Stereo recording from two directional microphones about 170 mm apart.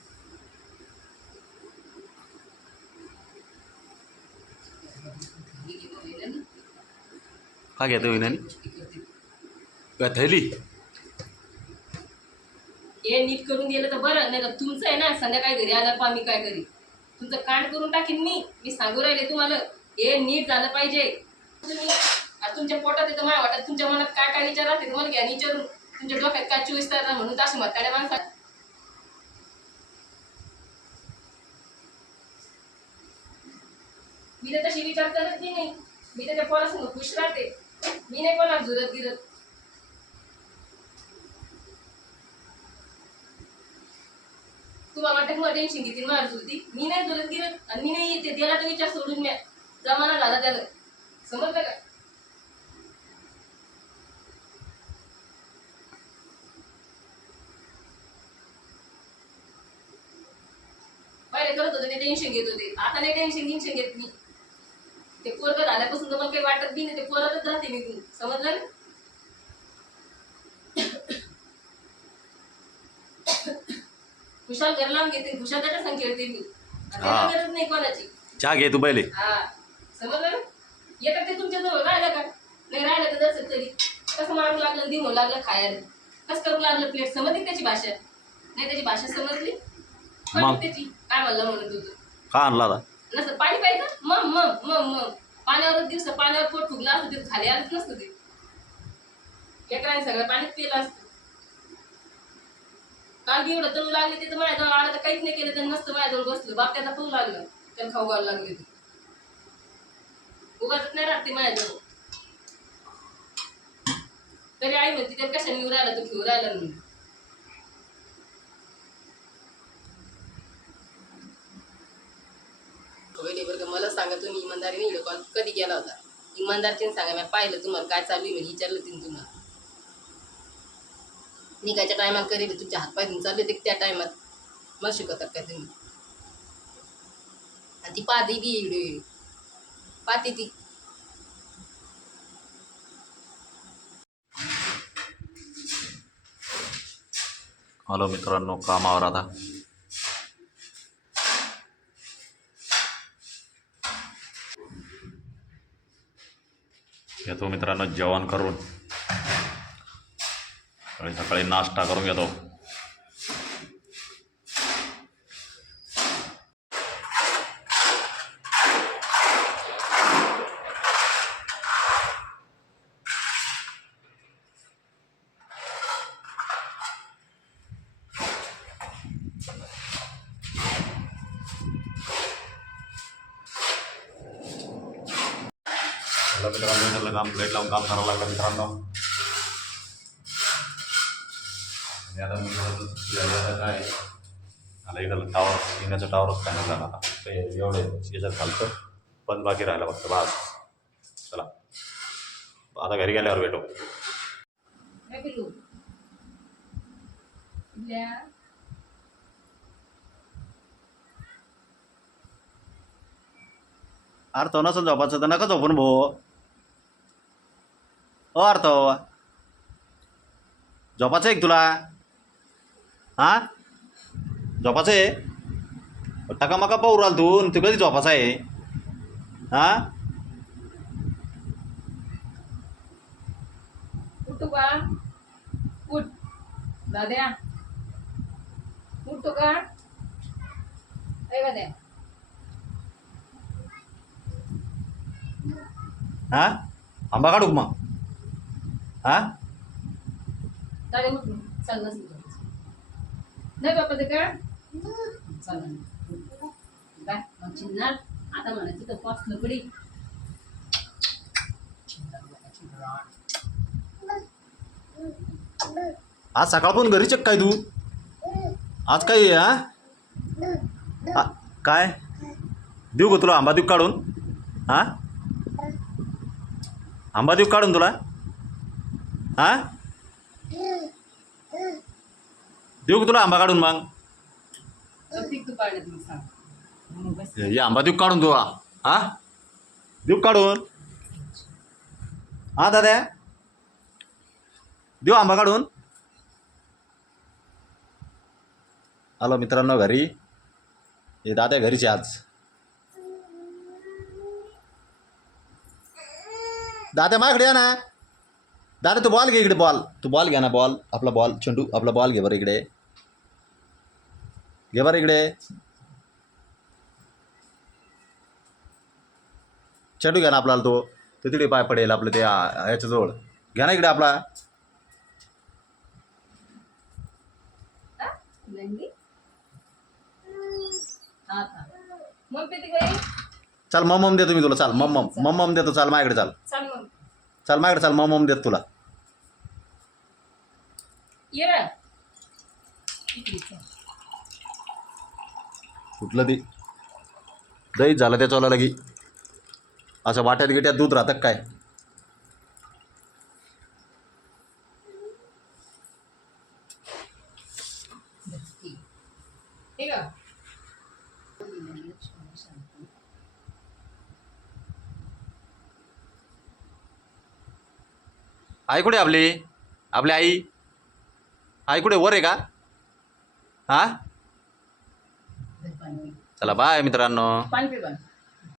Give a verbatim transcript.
काय घेतो विनानी थैली हे नीट करून गेलं तर बरं, नाही तर तुमचं आहे ना संध्याकाळी घरी आलं पा मी काय करी तुमचं कांड करून टाकीन मी मी सांगू राहिले तुम्हाला हे नीट झालं पाहिजे. तुमच्या पोटात येतं मला वाटत तुमच्या मनात काय काय विचार राहते तुम्हाला घ्या विचारून तुमच्या डोक्यात काय चोवीस तास म्हणून तास म्हाताड्या माणसात मी तर तशी विचार करत नाही. मी तर त्या पोरासमोर खुश राहते. मी नाही कोणाला झुरत गिरत. तुम्हाला वाटतं मला टेन्शन घेतील मला झुरती मी नाही झुरत गिरत आणि मी नाही येते त्याला तो विचार सोडून मी जमाना झाला त्याला समजलं का. पहिले करत होते ते टेन्शन घेत होते आता नाही टेन्शन टेन्शन घेत मी. ते पोरगं झाल्यापासून तर मला काही वाटत बी नाही ते पोरातच राहते मी तू समजलं ना. खुशाल घर लावून घेते खुशाल त्याच्या संग खेळते मी गरज नाही कोणाची. चहा घे तू पहिले हा समजलं ना. येतात ते तुमच्या जवळ राहिलं का नाही राहिलं तर जसं तरी कसं मारू लागलं दिमू लागलं खायला कसं करू लागलं प्लेट समजली त्याची भाषा नाही त्याची भाषा समजली त्याची काय म्हणलं म्हणत होतं का आणला नसतं पाणी प्यायचं मग मग मग मग पाण्यावरच दिवस पाण्यावर पोट फुगला असतं ते खाली आलंच नसतं ते लेकरांनी सगळं पाणीच पिलं असतं. काल बी एवढं तळू लागले ते तर माझ्याजवळ आलं तर काहीच नाही केलं तर नसतं माझ्याजवळ बसलं बाप त्याचा पळू लागलं त्याला खाऊ घालू लागले ते उगाच नाही राहते माझ्याजवळ. तरी आई म्हणते त्याला कशा निवड राहिला तो घेऊन राहिला म्हणून. बरं मला सांगा तुम्ही इमानदारीने व्हिडिओ कॉल कधी केला होता इमानदारीने सांगा मी पाहिलं तुम्हाला काय चालू आहे म्हणजे विचारलं तिने तुम्हाला निघायच्या टायमात करेल तुमच्या हातपाय धुवून चालले ते त्या टायमात मला शिकवतात काय तुम्ही. आणि ती पाहते बी व्हिडिओ पाहते ती हॅलो मित्रांनो कामावर आता घेतो मित्रांनो जेवण करून सकाळी सकाळी नाश्ता करून घेतो. मित्रांनो काम प्लेट लावून काम करावं लागलं मित्रांनो. आणि आता मी आता काय मला इकडं टावर येण्याचं टावरच काय झाला आता ते एवढे याच्यात घालतं पण बाकी राहिला फक्त बास. चला आता घरी गेल्यावर भेटू. आर्थो नसून झोपायचं तर नका झोपून भाऊ. हो आर्थो झोपायचं आहे तुला? हां झोपायचं आहे? टकामका पाहू राहिला तू तू कधी झोपायचं आहे? हां उठू का? उठ दाद्या उठतो का? काय का द्या? हां आंबा काढू मग? हां दाद्या उठ चाललं नाही बापा ते का चाललं काय मग चिन्नार आता म्हणायचं तर पाच लकडी आज सकाळपासून घरीच काय तू? आज काय हा काय देऊ ग तुला? आंबा देऊ काढून? हां आंबा देऊ काढून तुला? हां देऊ का तुला आंबा काढून? मग ये आंबा देऊ काढून तुला? हां देऊ काढून? हां दादा देऊ आंबा काढून? आलो मित्रांनो घरी. हे दादा घरीचे आज. दादा माझ्याकडे या ना. दादा तू बॉल घे इकडे. बॉल तू बॉल घ्या ना. बॉल आपला बॉल चेंडू आपला बॉल घे बरं इकडे. घे बरं इकडे चेंडू घ्या ना आपल्याला. तो तो तिकडे पाय पडेल आपलं ते ह्याच्याजवळ. घ्या ना इकडे आपला. चाल मम मम देतो मी तुला. चाल मम मम मम मम देतो. चाल माझ्याकडे. चाल चाल माझ्याकडे. चाल मम मम देतो तुला. कुठलं ती दही झालं त्याच्यावाला लगी. असं वाट्यात गिट्यात दूध राहतं काय? आई कुठे आपली? आपली आई आई कुठे? वर आहे का? हां चला बाय मित्रांनो.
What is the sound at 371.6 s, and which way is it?
Speech, 5° right (ahead or behind).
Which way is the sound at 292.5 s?
15° left (ahead or behind).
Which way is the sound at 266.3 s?
20° left (ahead or behind).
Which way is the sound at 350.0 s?
5° left (ahead or behind).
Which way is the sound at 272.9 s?
15° left (ahead or behind).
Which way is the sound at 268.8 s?
25° left (ahead or behind).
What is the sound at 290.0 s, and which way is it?
Speech, 15° right (ahead or behind).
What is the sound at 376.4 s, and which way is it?
Speech, centre (ahead or behind).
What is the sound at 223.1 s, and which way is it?
Speech, centre (ahead or behind).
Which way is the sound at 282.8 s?
10° left (ahead or behind).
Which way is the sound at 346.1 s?
30° left (ahead or behind).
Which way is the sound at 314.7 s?
20° left (ahead or behind).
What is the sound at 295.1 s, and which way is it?
Speech, 15° left (ahead or behind).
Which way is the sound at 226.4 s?
5° left (ahead or behind).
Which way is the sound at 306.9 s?
25° left (ahead or behind).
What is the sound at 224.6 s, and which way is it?
A man's voice, centre (ahead or behind).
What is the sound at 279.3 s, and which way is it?
Speech, 5° left (ahead or behind).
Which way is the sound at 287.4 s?
15° left (ahead or behind).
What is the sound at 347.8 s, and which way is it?
Speech, 10° left (ahead or behind).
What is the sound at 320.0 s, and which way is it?
Speech, 25° left (ahead or behind).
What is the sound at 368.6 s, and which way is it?
Speech, 5° right (ahead or behind).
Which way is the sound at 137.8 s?
Centre (ahead or behind).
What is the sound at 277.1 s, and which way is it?
A man's voice, 10° left (ahead or behind).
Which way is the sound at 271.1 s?
15° left (ahead or behind).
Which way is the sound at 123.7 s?
10° right (ahead or behind).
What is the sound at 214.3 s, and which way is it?
A man's voice, 5° left (ahead or behind).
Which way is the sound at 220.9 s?
5° left (ahead or behind).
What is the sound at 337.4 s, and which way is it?
A man's voice, 20° left (ahead or behind).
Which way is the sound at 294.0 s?
40° left (ahead or behind).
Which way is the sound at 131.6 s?
5° right (ahead or behind).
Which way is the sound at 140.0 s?
Centre (ahead or behind).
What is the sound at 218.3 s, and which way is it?
A man's voice, 5° left (ahead or behind).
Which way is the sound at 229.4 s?
5° left (ahead or behind).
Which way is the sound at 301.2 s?
30° left (ahead or behind).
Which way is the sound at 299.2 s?
20° left (ahead or behind).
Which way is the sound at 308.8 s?
25° left (ahead or behind).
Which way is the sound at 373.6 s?
Centre (ahead or behind).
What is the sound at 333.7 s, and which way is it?
A man's voice, 20° left (ahead or behind).